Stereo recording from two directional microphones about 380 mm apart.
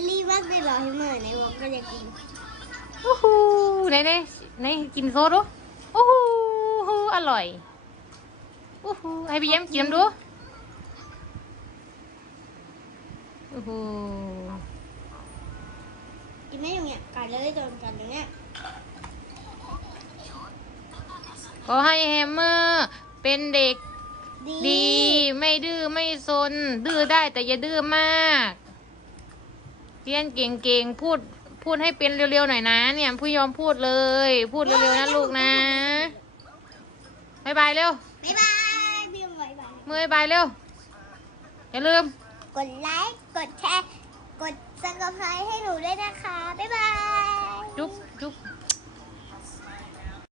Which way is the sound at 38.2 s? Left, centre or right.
Left.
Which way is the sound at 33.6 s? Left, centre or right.
Centre.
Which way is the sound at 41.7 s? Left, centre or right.
Centre.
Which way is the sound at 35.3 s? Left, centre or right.
Centre.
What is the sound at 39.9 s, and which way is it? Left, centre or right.
Speech, centre.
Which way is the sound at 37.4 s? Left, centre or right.
Centre.